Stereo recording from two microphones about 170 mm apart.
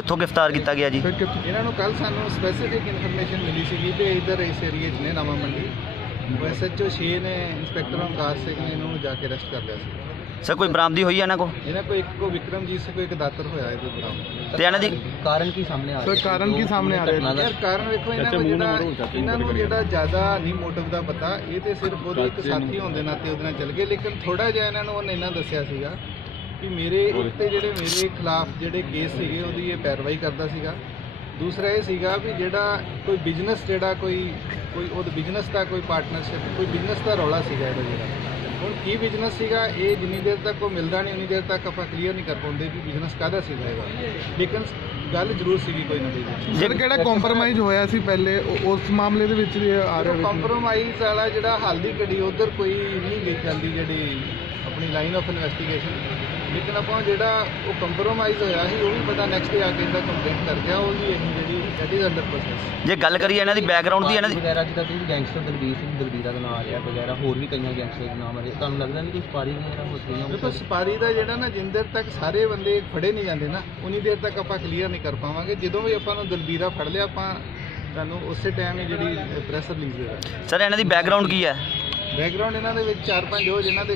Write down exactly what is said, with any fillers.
ਇੱਥੋਂ ਗ੍ਰਿਫਤਾਰ ਕੀਤਾ ਗਿਆ ਜੀ। ਇਹਨਾਂ ਨੂੰ ਕੱਲ ਸਾਨੂੰ ਸਪੈਸੀਫਿਕ ਇਨਫੋਰਮੇਸ਼ਨ ਮਿਲੀ ਸੀ ਕਿ ਇੱਧਰ ਇਸ ਏਰੀਏ 'ਚ ਨੇ ਨਵਾਂ ਮੰਡੀ, ਐਸ ਐਚ ਓ ਛੇ ਨੇ ਇੰਸਪੈਕਟਰ ਓਂਕਾਰ ਸਿੰਘ ਨੇ ਇਹਨੂੰ ਜਾ ਕੇ ਅਰੈਸਟ ਕਰ ਲਿਆ ਸੀ। ਸਰ ਕੋਈ ਬਰਾਮਦੀ ਹੋਈ ਇਹਨਾਂ ਕੋ? ਇਹਨਾਂ ਕੋ ਇੱਕ ਕੋ ਵਿਕਰਮਜੀਤ ਸਿੰਘ ਕੋ ਇੱਕ ਦਾਤਰ ਹੋਇਆ ਇਹਦੇ ਬਰਾਮਦ। ਤੇ ਇਹਨਾਂ ਦੀ ਕਾਰਨ ਕੀ ਸਾਹਮਣੇ ਆ ਰਿਹਾ? ਸਰ ਕਾਰਨ ਕੀ ਸਾਹਮਣੇ ਆ ਰਿਹਾ ਯਾਰ? ਕਾਰਨ ਵੇਖੋ ਇਹਨਾਂ ਨੂੰ ਜਿਹੜਾ ਇਹਨਾਂ ਨੂੰ ਜਿਹੜਾ ਜ਼ਿਆਦਾ ਨਹੀਂ ਮੋਟਿਵ ਦਾ ਪਤਾ, ਇਹ ਤੇ ਸਿਰਫ ਉਹਦੇ ਇੱਕ ਸਾਥੀ ਹੋਣ ਦੇ ਨਾਤੇ ਉਹਦੇ ਨਾਲ ਚੱਲ ਗਏ। ਲੇਕਿਨ ਥੋੜਾ ਜਿਹਾ ਇਹਨਾਂ ਨੂੰ ਉਹਨੇ ਇਹਨਾਂ ਦੱਸਿਆ ਸੀਗਾ ਕਿ ਮੇਰੇ ਉੱਤੇ ਜਿਹੜੇ ਮੇਰੇ ਖਿਲਾਫ ਜਿਹੜੇ ਕੇਸ ਸੀਗੇ ਉਹਦੀ ਇਹ ਪੈਰਵਾਈ ਕਰਦਾ ਸੀਗਾ। ਦੂਸਰਾ ਇਹ ਸੀਗਾ ਵੀ ਜਿਹੜਾ ਕੋਈ ਬਿਜ਼ਨਸ ਜਿਹੜਾ ਕੋਈ ਕੋਈ ਉਹਦੇ ਬਿਜ਼ਨਸ ਦਾ ਕੋਈ ਪਾਰਟਨਰਸ਼ਿਪ ਕੋਈ ਬਿਜ਼ਨਸ ਦਾ ਰੌਲਾ ਸੀਗਾ ਇਹਦਾ। ਜਿਹੜਾ ਹੁਣ ਕੀ ਬਿਜ਼ਨਸ ਸੀਗਾ ਇਹ ਜਿੰਨੀ ਦੇਰ ਤੱਕ ਉਹ ਮਿਲਦਾ ਨਹੀਂ ਉਨੀ ਦੇਰ ਤੱਕ ਆਪਾਂ ਕਲੀਅਰ ਨਹੀਂ ਕਰ ਪਾਉਂਦੇ ਕਿ ਬਿਜ਼ਨਸ ਕਾਹਦਾ ਸੀਗਾ ਇਹਦਾ। ਲੇਕਿਨ ਗੱਲ ਜ਼ਰੂਰ ਸੀਗੀ ਕੋਈ ਨਾ ਕੋਈ। ਜਿਹੜਾ ਕਿਹੜਾ ਕੰਪਰੋਮਾਈਜ਼ ਹੋਇਆ ਸੀ ਪਹਿਲੇ ਉਸ ਮਾਮਲੇ ਦੇ ਵਿੱਚ ਆ ਰਿਹਾ ਕੰਪਰੋਮਾਈਜ਼ ਵਾਲਾ ਜਿਹੜਾ ਹਲਦੀ ਘੜੀ ਉੱਧਰ ਕੋਈ ਨਹੀਂ ਗਈ ਜਾਂਦੀ ਜਿਹੜੀ ਆਪਣੀ ਲਾਈਨ ਆਫ ਇਨਵੈਸਟੀਗੇਸ਼ਨ। ਲੇਕਿਨ ਆਪਾਂ ਜਿਹੜਾ ਉਹ ਕੰਪਰੋਮਾਈਜ਼ ਹੋਇਆ ਸੀ ਉਹ ਵੀ ਪਤਾ ਨੈਕਸਟ ਡੇ ਆ ਕੇ ਇਹਦਾ ਕੰਪਲੇਂਟ ਕਰ ਗਿਆ ਉਹ ਵੀ ਅਸੀਂ ਜਿਹੜੀ ਦੈਟ ਇਜ਼ ਅੰਡਰ ਪ੍ਰੋਸੈਸ। ਜੇ ਗੱਲ ਕਰੀਏ ਇਹਨਾਂ ਦੀ ਬੈਕਗਰਾਊਂਡ ਦੀ ਇਹਨਾਂ ਦੀ ਵਗੈਰਾ ਜਿੱਦਾਂ ਤੁਸੀਂ ਗੈਂਗਸਟਰ ਦਲਬੀਰ ਸਿੰਘ ਦਲਬੀਰਾ ਦਾ ਨਾਮ ਆ ਰਿਹਾ ਵਗੈਰਾ ਹੋਰ ਵੀ ਕਈਆਂ ਗੈਂਗਸਟਰ ਦੇ ਨਾਮ ਆ ਰਹੇ, ਤੁਹਾਨੂੰ ਲੱਗਦਾ ਨਹੀਂ ਕੋਈ ਸਪਾਰੀ ਵਗੈਰਾ ਹੋ ਸਕਦੀ? ਦੇਖੋ ਸਪਾਰੀ ਦਾ ਜਿਹੜਾ ਨਾ ਜਿੰਨੀ ਦੇਰ ਤੱਕ ਸਾਰੇ ਬੰਦੇ ਫੜੇ ਨਹੀਂ ਜਾਂਦੇ ਨਾ ਉਨੀ ਦੇਰ ਤੱਕ ਆਪਾਂ ਕਲੀਅਰ ਨਹੀਂ ਕਰ ਪਾਵਾਂਗੇ। ਜਦੋਂ ਵੀ ਆਪਾਂ ਨੂੰ ਦਲਬੀਰਾ ਫੜ ਲਿਆ ਆਪਾਂ ਤੁਹਾਨੂੰ ਉਸੇ ਟਾਈਮ ਹੀ ਜਿਹੜੀ ਪ੍ਰੈਸ ਰਿਲੀਜ਼ ਹੋਇਆ। ਸਰ ਇਹਨਾਂ ਦੀ ਬੈਕਗਰਾਊਂਡ ਕੀ ਹੈ? ਬੈਕਗਰਾਊਂਡ ਇਹਨਾਂ ਦੇ ਵਿੱਚ ਚਾਰ ਪੰਜ ਹੋ ਜਿਨ੍ਹਾਂ ਦੇ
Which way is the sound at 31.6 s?
35° right (ahead or behind).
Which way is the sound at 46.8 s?
30° left (ahead or behind).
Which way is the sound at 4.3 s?
35° right (ahead or behind).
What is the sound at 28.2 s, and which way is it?
A man's voice, 35° right (ahead or behind).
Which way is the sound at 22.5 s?
35° right (ahead or behind).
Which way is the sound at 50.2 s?
35° right (ahead or behind).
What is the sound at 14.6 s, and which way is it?
A man's voice, 5° right (ahead or behind).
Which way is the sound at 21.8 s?
40° left (ahead or behind).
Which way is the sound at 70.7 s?
35° right (ahead or behind).